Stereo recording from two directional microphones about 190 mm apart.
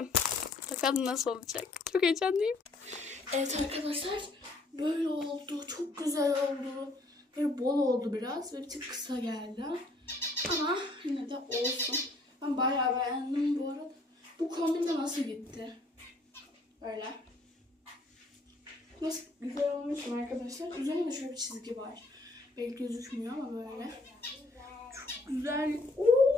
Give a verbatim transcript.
Bakalım nasıl olacak. Çok heyecanlıyım. Evet arkadaşlar, böyle oldu. Çok güzel oldu. Böyle bol oldu biraz ve bir tık kısa geldi. Ama yine de olsun. Ben bayağı beğendim bu arada. Bu kombin de nasıl gitti? Böyle. Nasıl güzel olmuş mu arkadaşlar? Üzerinde şöyle bir çizgi var. Belki gözükmüyor ama böyle. Çok güzel. Oo,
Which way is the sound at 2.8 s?
35° right (ahead or behind).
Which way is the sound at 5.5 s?
20° right (ahead or behind).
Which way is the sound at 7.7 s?
20° right (ahead or behind).